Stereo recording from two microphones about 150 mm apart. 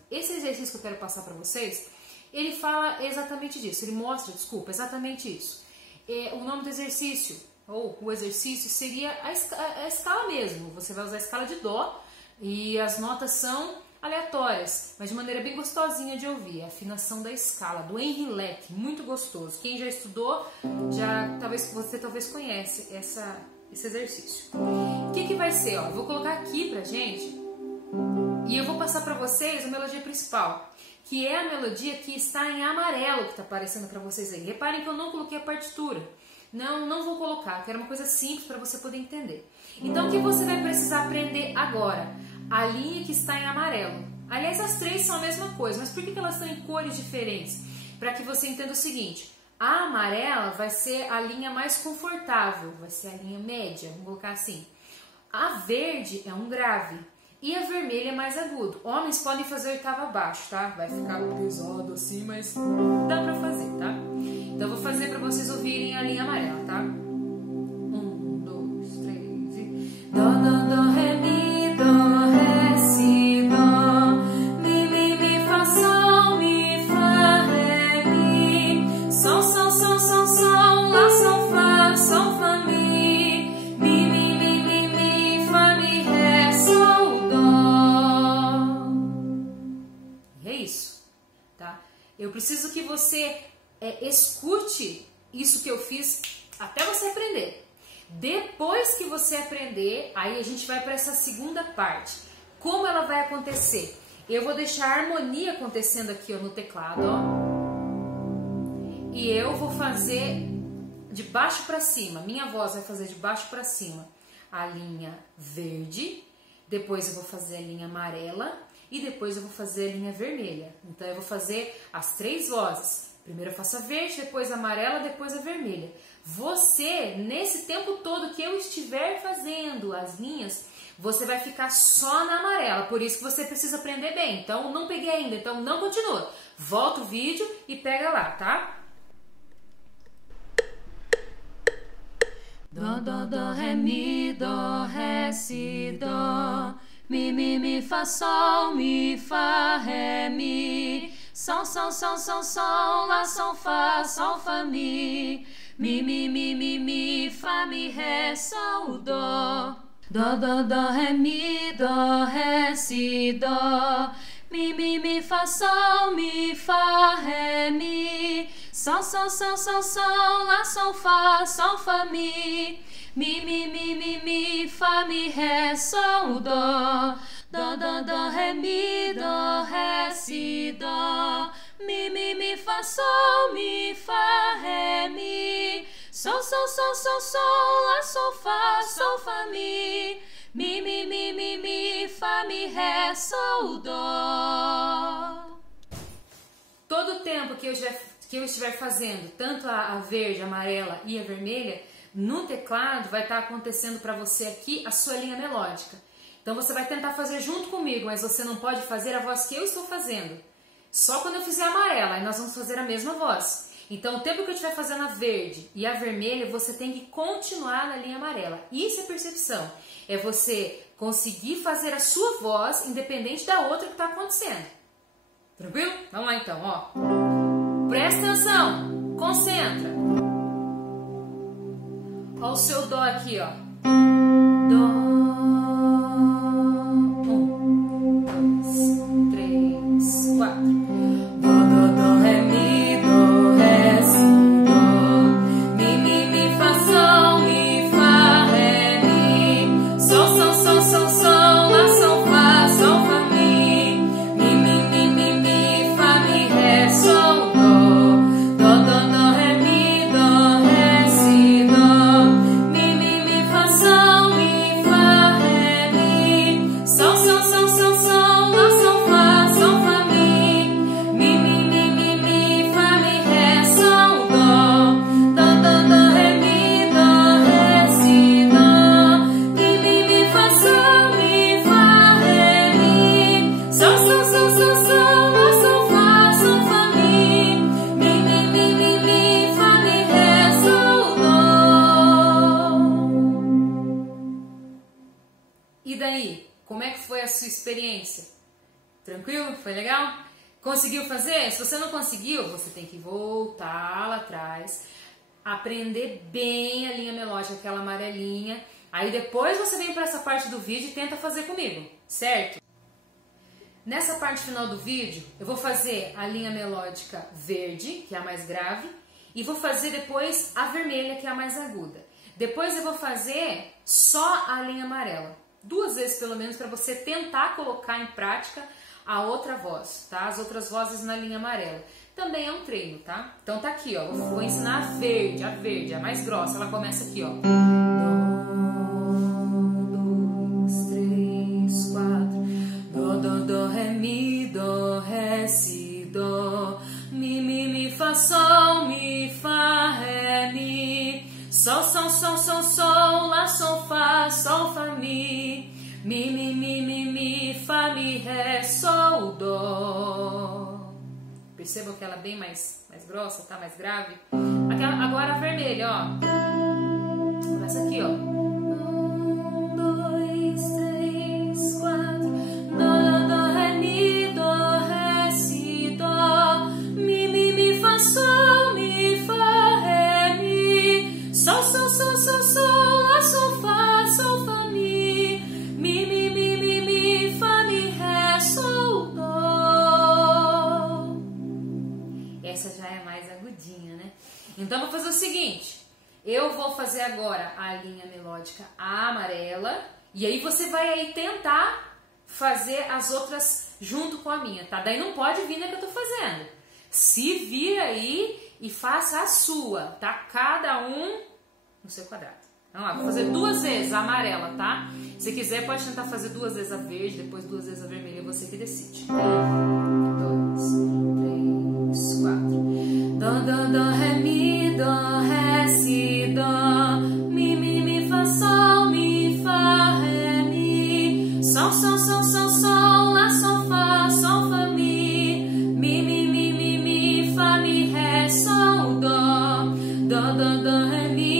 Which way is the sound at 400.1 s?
10° right (ahead or behind).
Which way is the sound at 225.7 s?
15° right (ahead or behind).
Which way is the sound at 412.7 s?
15° right (ahead or behind).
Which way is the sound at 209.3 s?
15° right (ahead or behind).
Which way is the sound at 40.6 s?
15° right (ahead or behind).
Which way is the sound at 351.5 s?
10° right (ahead or behind).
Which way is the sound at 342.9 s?
10° right (ahead or behind).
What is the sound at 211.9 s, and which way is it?
A woman's voice, 15° right (ahead or behind).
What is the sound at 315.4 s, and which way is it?
A woman's voice, 10° right (ahead or behind).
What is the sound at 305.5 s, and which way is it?
A woman's voice, 15° right (ahead or behind).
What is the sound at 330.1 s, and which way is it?
A woman's voice, 15° right (ahead or behind).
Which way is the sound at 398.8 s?
15° right (ahead or behind).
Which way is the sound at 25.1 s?
20° right (ahead or behind).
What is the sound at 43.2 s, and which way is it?
A woman's voice, 15° right (ahead or behind).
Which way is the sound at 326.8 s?
10° right (ahead or behind).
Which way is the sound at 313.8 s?
15° right (ahead or behind).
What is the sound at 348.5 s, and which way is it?
Music, 10° right (ahead or behind).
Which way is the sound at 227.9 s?
15° right (ahead or behind).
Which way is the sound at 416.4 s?
10° right (ahead or behind).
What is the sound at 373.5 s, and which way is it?
Music, 10° right (ahead or behind).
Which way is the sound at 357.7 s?
10° right (ahead or behind).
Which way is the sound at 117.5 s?
15° right (ahead or behind).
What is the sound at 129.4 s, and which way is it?
A woman's voice, 10° right (ahead or behind).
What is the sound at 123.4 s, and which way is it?
A woman's voice, 15° right (ahead or behind).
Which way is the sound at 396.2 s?
10° right (ahead or behind).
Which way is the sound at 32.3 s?
15° right (ahead or behind).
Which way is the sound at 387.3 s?
10° right (ahead or behind).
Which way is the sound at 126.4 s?
10° right (ahead or behind).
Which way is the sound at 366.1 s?
60° right (ahead or behind).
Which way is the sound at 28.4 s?
20° right (ahead or behind).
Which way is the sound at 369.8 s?
15° right (ahead or behind).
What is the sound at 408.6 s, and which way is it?
A woman's voice, 15° right (ahead or behind).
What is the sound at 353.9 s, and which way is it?
Music, 10° right (ahead or behind).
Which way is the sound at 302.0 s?
10° right (ahead or behind).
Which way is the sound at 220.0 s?
10° right (ahead or behind).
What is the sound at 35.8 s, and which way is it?
A woman's voice, 15° right (ahead or behind).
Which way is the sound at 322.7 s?
10° right (ahead or behind).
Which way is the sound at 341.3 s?
10° right (ahead or behind).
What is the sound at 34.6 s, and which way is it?
A woman's voice, 15° right (ahead or behind).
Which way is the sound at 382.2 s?
10° right (ahead or behind).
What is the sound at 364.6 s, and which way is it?
Speech, 10° right (ahead or behind).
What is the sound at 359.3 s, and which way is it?
Music, 15° right (ahead or behind).